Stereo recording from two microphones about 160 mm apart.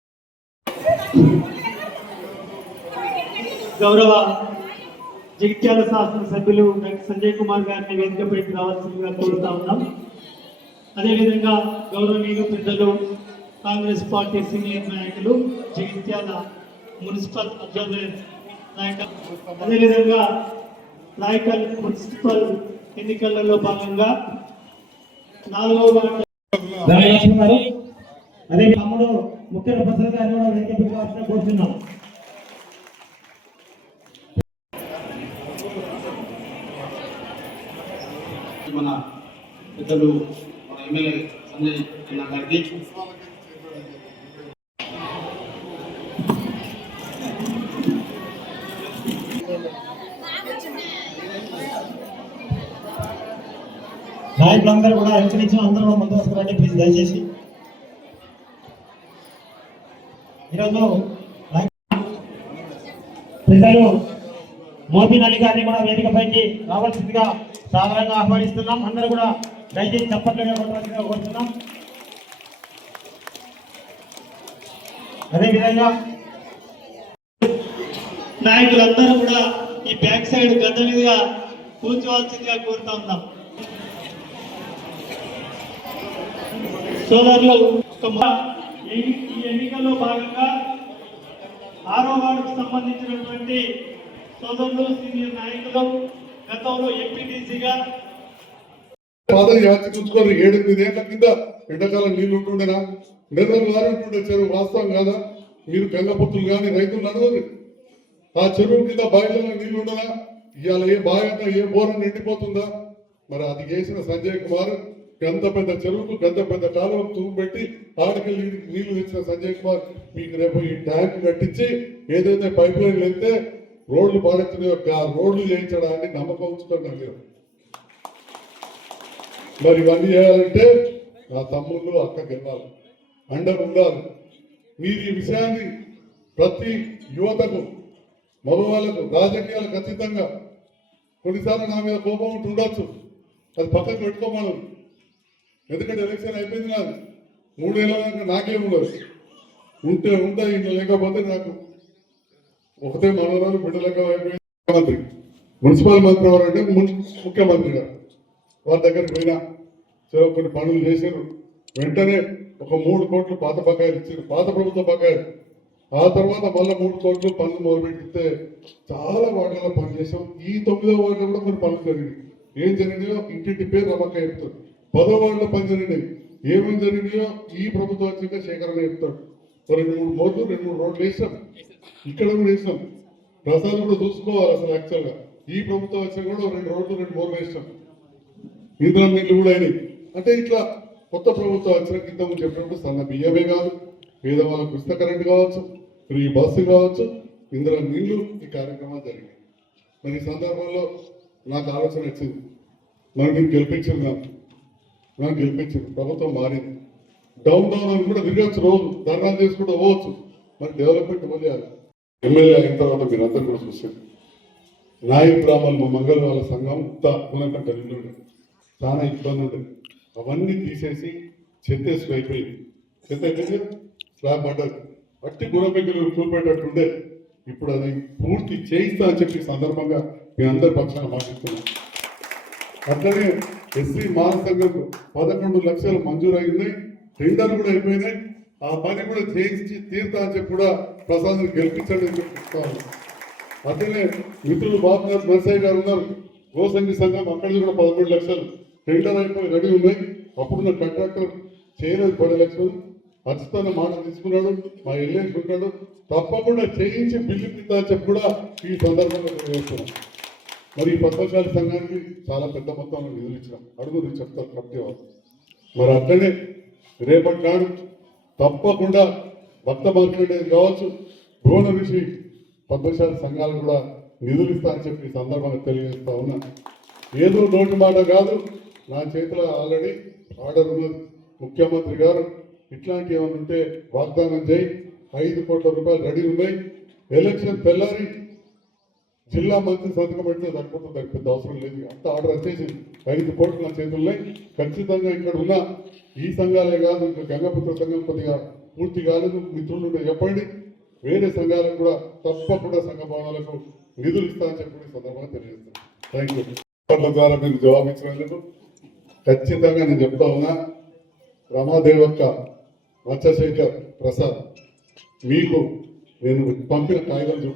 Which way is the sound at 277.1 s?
55° left (ahead or behind).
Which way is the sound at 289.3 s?
55° left (ahead or behind).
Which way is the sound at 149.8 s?
55° left (ahead or behind).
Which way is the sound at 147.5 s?
60° left (ahead or behind).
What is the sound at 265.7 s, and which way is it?
A man's voice, 55° left (ahead or behind).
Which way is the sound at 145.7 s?
60° left (ahead or behind).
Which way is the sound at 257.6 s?
55° left (ahead or behind).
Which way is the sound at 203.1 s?
55° left (ahead or behind).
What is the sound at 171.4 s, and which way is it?
A man's voice, 60° left (ahead or behind).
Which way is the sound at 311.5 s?
55° left (ahead or behind).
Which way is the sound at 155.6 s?
60° left (ahead or behind).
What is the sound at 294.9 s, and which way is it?
A man's voice, 55° left (ahead or behind).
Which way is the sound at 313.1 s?
60° left (ahead or behind).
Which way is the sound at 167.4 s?
55° left (ahead or behind).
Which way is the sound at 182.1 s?
55° left (ahead or behind).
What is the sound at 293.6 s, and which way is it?
A man's voice, 55° left (ahead or behind).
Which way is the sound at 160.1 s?
60° left (ahead or behind).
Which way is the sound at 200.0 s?
55° left (ahead or behind).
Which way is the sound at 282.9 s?
55° left (ahead or behind).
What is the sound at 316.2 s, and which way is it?
A man's voice, 60° left (ahead or behind).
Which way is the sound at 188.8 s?
55° left (ahead or behind).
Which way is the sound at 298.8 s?
55° left (ahead or behind).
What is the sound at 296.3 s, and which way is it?
A man's voice, 55° left (ahead or behind).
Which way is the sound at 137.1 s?
55° left (ahead or behind).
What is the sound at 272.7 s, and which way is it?
A man's voice, 55° left (ahead or behind).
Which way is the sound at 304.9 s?
50° left (ahead or behind).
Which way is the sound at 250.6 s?
55° left (ahead or behind).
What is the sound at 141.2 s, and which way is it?
A man's voice, 55° left (ahead or behind).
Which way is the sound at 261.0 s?
60° left (ahead or behind).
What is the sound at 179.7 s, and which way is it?
A man's voice, 55° left (ahead or behind).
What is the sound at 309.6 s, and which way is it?
A man's voice, 55° left (ahead or behind).